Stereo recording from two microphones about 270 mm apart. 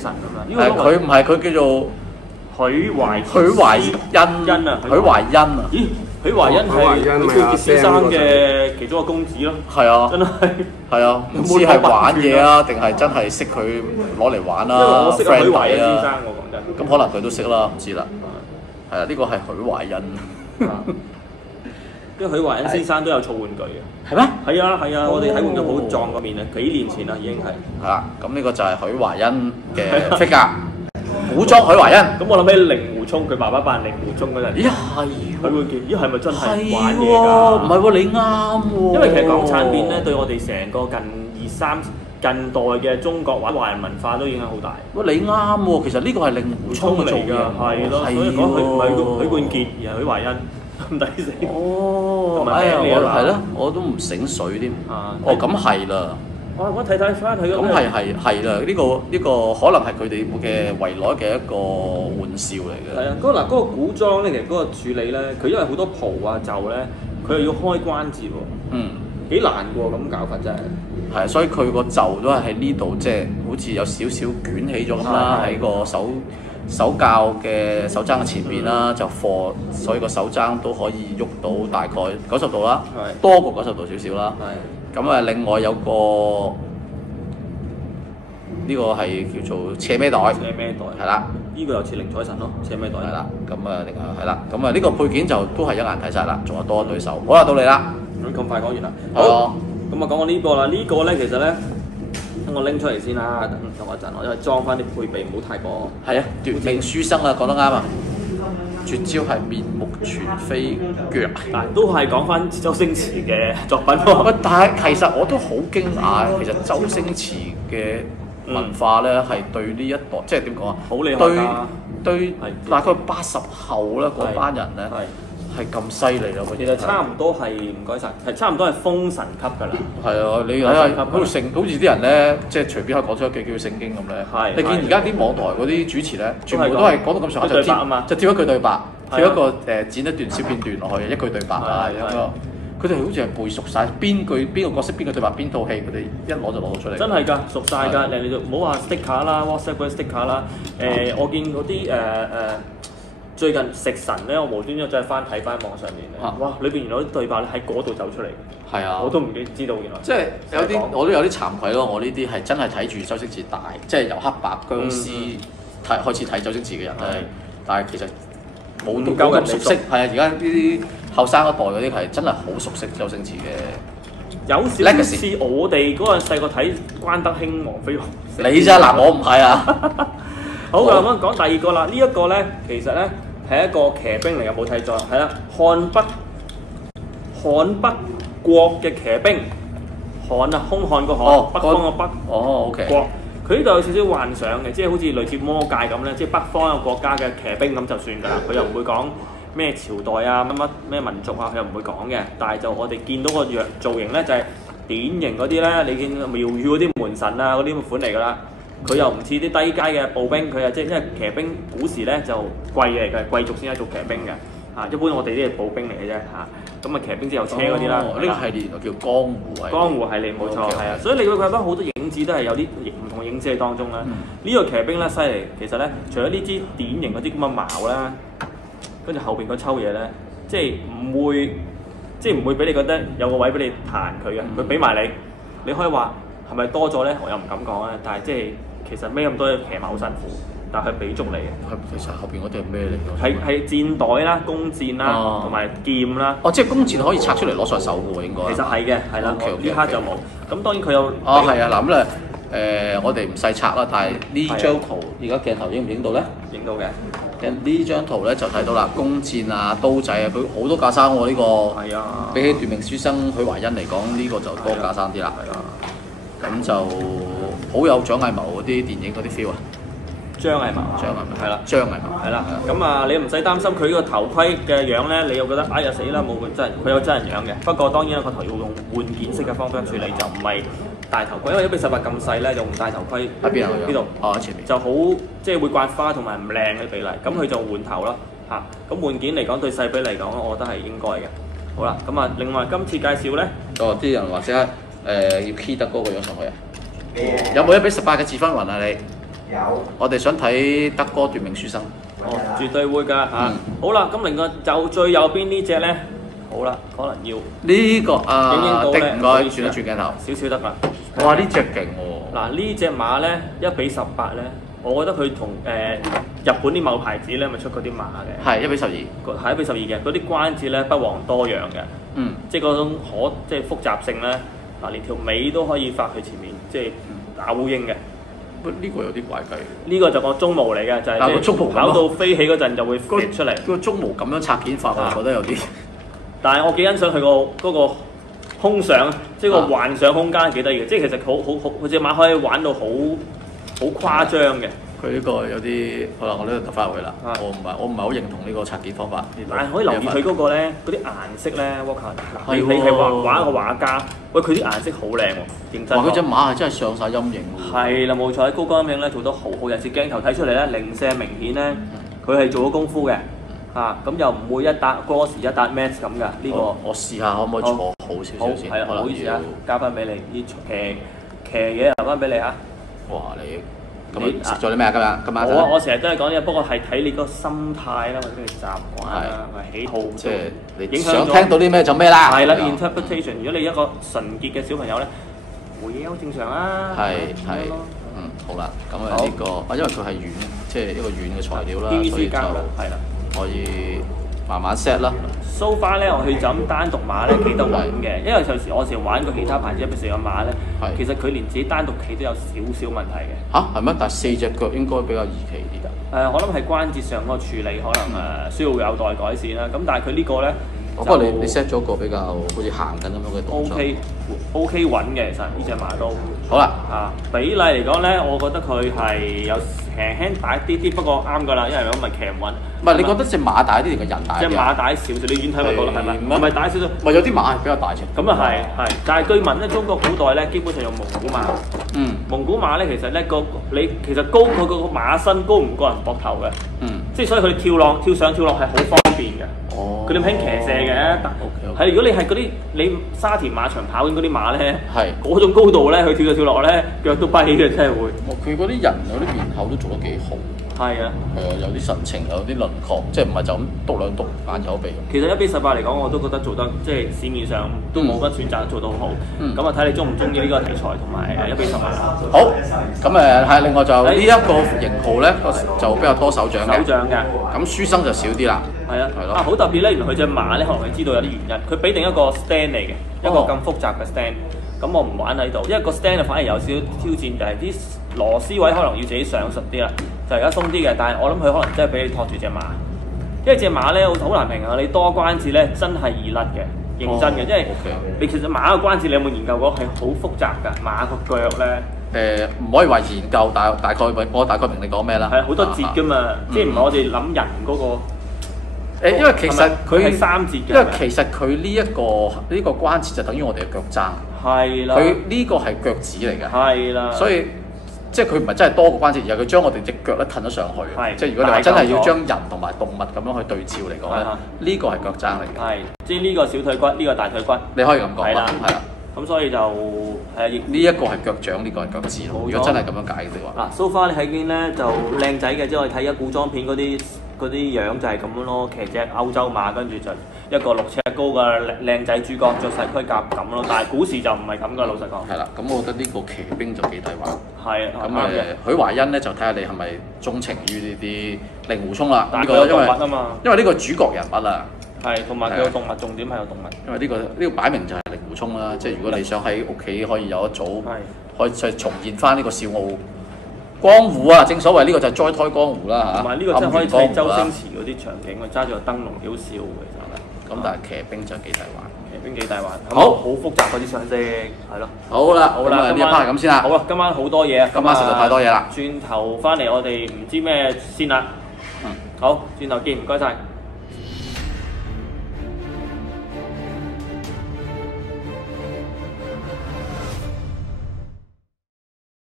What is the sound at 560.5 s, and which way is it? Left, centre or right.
Speech, centre.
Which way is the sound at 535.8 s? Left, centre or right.
Centre.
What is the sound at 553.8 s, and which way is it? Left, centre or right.
A man's voice, centre.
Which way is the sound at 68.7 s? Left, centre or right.
Centre.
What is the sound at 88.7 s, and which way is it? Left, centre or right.
Speech, centre.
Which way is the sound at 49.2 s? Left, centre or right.
Centre.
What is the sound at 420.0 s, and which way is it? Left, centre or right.
A man's voice, centre.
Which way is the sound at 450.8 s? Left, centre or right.
Centre.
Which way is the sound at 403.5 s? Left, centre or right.
Centre.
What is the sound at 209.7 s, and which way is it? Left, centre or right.
A man's voice, centre.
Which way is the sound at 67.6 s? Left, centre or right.
Centre.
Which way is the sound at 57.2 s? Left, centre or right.
Centre.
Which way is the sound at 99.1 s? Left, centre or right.
Centre.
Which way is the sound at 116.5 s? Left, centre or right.
Centre.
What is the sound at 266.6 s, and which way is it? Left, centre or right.
A man's voice, centre.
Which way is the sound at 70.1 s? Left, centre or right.
Centre.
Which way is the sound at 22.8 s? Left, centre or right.
Centre.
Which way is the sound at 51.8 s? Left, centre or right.
Centre.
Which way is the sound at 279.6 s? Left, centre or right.
Centre.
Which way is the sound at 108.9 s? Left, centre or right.
Centre.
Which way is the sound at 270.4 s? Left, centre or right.
Centre.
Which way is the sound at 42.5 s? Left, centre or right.
Centre.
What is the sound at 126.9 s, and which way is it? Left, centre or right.
A man's voice, centre.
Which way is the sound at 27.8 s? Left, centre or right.
Centre.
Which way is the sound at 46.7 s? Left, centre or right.
Centre.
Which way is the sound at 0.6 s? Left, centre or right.
Centre.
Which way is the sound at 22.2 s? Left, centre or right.
Centre.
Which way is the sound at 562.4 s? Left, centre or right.
Centre.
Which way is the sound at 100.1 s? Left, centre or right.
Centre.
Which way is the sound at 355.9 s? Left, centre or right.
Centre.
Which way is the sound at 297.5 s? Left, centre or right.
Centre.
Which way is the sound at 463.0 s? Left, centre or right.
Centre.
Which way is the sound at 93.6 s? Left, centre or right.
Centre.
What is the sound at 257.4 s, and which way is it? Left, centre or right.
A man's voice, centre.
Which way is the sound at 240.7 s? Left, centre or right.
Centre.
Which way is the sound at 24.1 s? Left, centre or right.
Centre.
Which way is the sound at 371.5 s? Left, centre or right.
Centre.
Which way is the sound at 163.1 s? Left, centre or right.
Centre.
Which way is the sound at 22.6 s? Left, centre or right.
Centre.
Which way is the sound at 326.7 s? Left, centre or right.
Centre.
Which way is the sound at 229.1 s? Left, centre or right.
Centre.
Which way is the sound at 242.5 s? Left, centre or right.
Centre.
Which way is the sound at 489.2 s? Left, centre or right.
Centre.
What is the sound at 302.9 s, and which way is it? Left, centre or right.
A man's voice, centre.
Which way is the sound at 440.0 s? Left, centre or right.
Centre.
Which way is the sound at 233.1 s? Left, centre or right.
Centre.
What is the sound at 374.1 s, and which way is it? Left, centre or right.
Speech, centre.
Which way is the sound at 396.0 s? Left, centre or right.
Centre.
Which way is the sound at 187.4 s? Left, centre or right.
Centre.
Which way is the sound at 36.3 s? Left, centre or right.
Centre.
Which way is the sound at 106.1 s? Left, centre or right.
Centre.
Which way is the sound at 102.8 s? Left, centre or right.
Centre.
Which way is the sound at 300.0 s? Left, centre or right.
Centre.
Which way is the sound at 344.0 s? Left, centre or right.
Centre.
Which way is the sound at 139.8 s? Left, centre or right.
Centre.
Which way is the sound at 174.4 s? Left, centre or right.
Centre.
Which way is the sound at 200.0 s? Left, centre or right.
Centre.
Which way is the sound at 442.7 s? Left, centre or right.
Centre.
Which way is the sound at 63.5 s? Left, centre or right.
Centre.